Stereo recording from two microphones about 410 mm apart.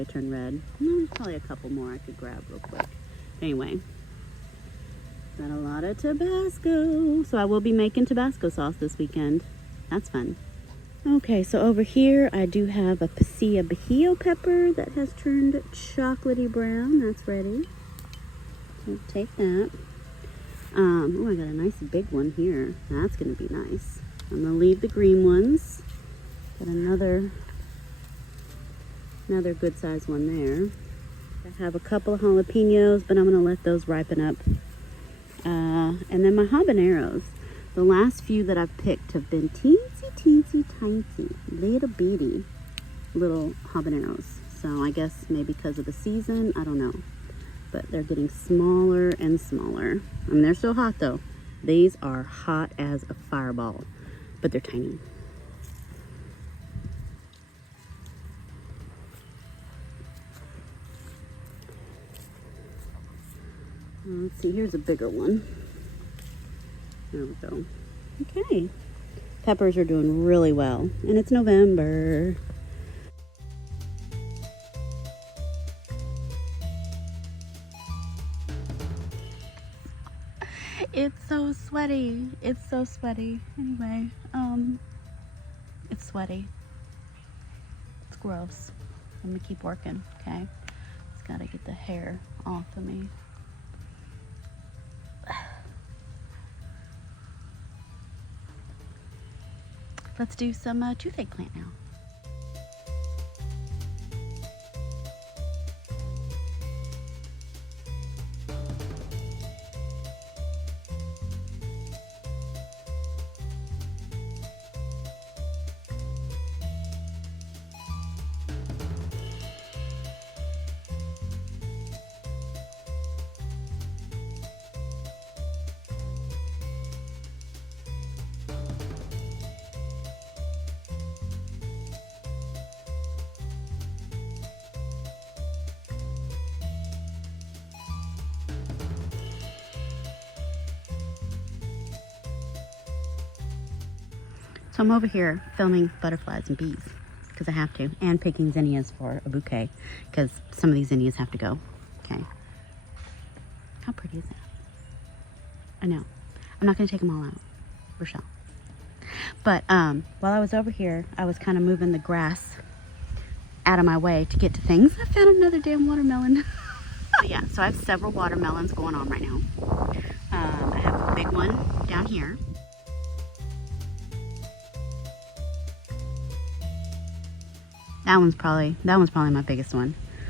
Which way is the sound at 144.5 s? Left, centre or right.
Centre.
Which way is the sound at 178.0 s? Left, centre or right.
Centre.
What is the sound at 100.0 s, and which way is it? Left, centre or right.
Speech, centre.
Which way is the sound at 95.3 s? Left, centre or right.
Centre.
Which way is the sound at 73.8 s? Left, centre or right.
Centre.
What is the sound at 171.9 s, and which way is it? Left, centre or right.
A woman's voice, centre.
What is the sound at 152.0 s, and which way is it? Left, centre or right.
Pig, centre.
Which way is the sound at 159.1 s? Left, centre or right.
Centre.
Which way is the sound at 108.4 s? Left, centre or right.
Centre.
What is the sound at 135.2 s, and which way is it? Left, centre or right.
Music, centre.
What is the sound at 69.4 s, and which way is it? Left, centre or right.
Speech, centre.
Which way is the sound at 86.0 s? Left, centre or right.
Centre.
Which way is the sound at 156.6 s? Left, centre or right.
Centre.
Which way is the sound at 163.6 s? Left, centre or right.
Centre.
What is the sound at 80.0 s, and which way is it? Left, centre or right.
Speech, centre.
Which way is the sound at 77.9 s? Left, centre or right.
Centre.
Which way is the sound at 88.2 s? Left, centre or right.
Right.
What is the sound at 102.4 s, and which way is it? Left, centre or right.
Music, centre.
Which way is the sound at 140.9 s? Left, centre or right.
Centre.